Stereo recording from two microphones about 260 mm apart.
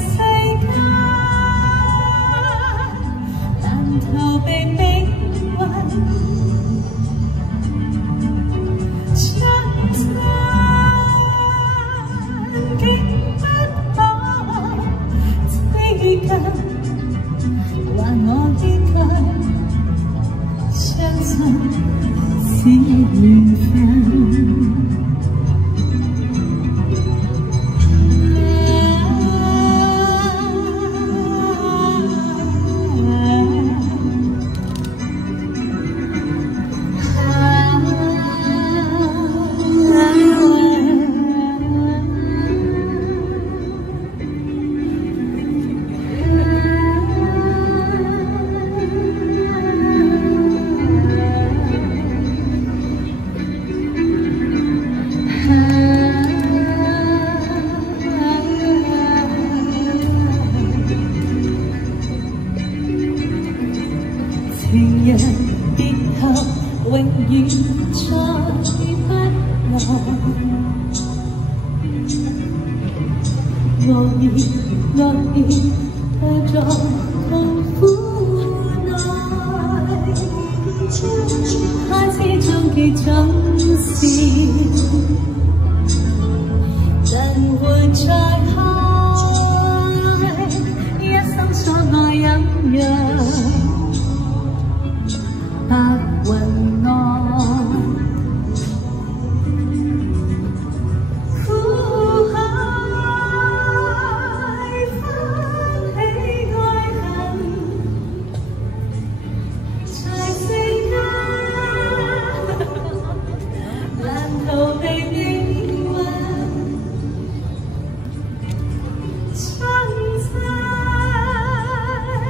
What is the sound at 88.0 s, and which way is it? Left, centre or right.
Music, centre.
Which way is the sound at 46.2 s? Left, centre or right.
Left.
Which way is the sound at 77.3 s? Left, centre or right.
Centre.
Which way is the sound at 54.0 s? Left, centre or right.
Left.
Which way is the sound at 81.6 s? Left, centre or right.
Centre.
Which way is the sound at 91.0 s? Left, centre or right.
Left.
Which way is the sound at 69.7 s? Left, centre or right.
Left.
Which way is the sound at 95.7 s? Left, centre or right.
Centre.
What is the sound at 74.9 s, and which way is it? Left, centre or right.
Music, left.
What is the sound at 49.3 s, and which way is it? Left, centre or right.
Music, left.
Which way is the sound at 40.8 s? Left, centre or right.
Left.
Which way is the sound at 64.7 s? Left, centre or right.
Left.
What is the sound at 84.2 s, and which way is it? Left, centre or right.
Music, centre.